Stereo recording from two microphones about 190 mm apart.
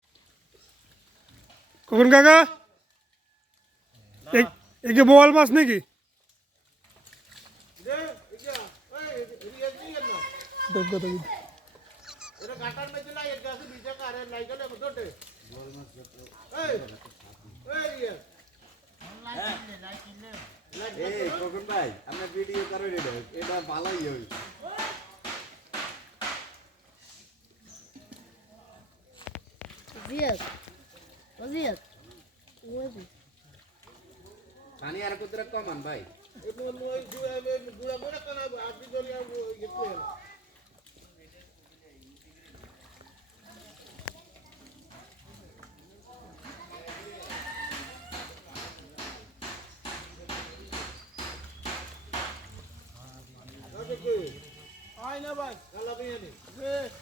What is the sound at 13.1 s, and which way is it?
A man's voice, 60° left (ahead or behind).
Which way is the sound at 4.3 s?
5° right (ahead or behind).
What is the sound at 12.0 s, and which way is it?
Dog, 5° right (ahead or behind).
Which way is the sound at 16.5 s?
60° left (ahead or behind).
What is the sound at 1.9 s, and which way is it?
Speech, 5° right (ahead or behind).